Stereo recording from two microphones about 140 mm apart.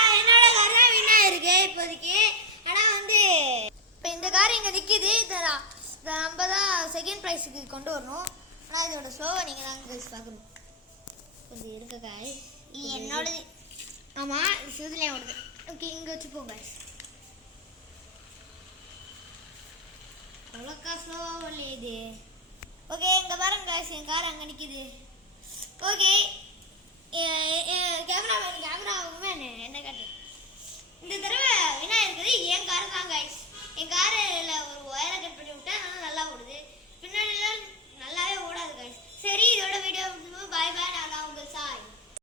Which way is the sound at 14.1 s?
55° right (ahead or behind).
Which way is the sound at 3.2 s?
50° right (ahead or behind).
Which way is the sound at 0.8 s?
90° right.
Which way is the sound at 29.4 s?
5° left (ahead or behind).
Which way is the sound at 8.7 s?
25° right (ahead or behind).